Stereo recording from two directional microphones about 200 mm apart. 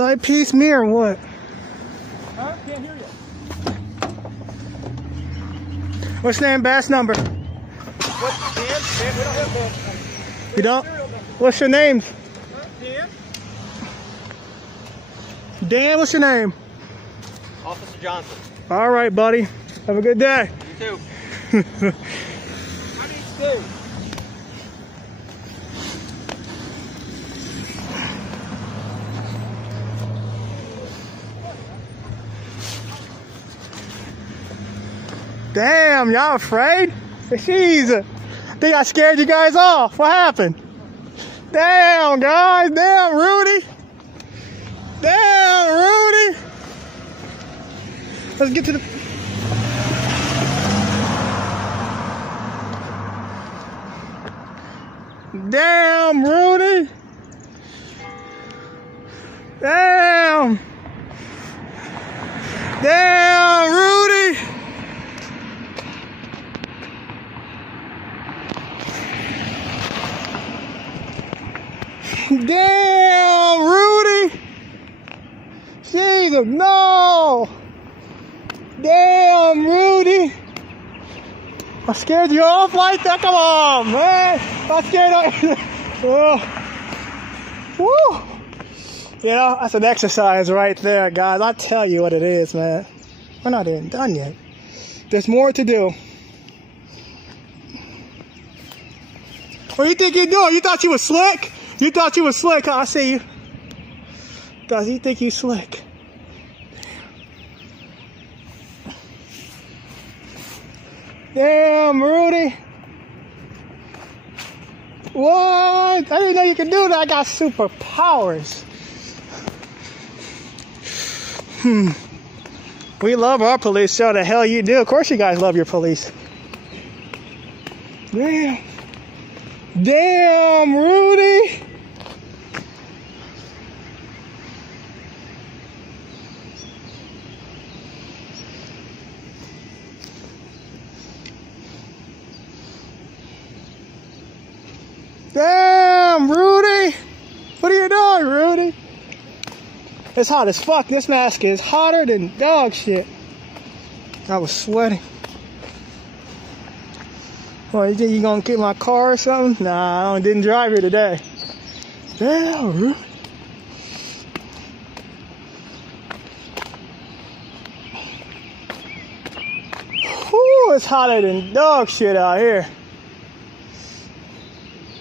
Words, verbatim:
I piece me or what? Huh? Can't hear you. What's the name, bass number? What? Dan? Dan, we don't have bass number. You don't? What's your name? Huh? Dan? Dan, what's your name? Officer Johnson. All right, buddy. Have a good day. You too. I need two. Damn, y'all afraid? Jeez, I think I scared you guys off. What happened? Damn, guys. Damn, Rudy. Damn, Rudy. Let's get to the... Damn, Rudy. Damn. Damn, Rudy. Damn, Rudy! Jesus, no! Damn, Rudy! I scared you off like that? Come on, man! I scared you. Woo! You know, that's an exercise right there, guys. I'll tell you what it is, man. We're not even done yet. There's more to do. What do you think you're doing? You thought you was slick? You thought you was slick, huh? I see you. Does he think you slick? Damn, Rudy. What? I didn't know you could do that. I got superpowers. Hmm. We love our police, so the hell you do. Of course you guys love your police. Damn. Damn, Rudy. Damn, Rudy! What are you doing, Rudy? It's hot as fuck. This mask is hotter than dog shit. I was sweating. Well, you think you gonna get my car or something? Nah, I didn't drive here today. Damn, Rudy. Whew, it's hotter than dog shit out here.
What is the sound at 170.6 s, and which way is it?
Speech, 20° right (ahead or behind).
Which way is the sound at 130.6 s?
45° right (ahead or behind).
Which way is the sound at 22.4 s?
60° left (ahead or behind).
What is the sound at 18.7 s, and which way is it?
Speech, 10° right (ahead or behind).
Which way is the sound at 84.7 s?
25° right (ahead or behind).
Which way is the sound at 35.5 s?
20° right (ahead or behind).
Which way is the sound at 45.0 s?
35° right (ahead or behind).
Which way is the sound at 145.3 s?
15° right (ahead or behind).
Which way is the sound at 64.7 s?
Centre (ahead or behind).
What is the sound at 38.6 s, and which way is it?
Speech, 20° right (ahead or behind).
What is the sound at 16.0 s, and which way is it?
Speech, 15° right (ahead or behind).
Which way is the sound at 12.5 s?
65° left (ahead or behind).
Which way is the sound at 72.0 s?
30° right (ahead or behind).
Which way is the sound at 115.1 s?
30° right (ahead or behind).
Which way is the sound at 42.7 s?
20° right (ahead or behind).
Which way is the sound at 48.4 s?
40° right (ahead or behind).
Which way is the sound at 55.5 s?
15° right (ahead or behind).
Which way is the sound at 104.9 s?
35° right (ahead or behind).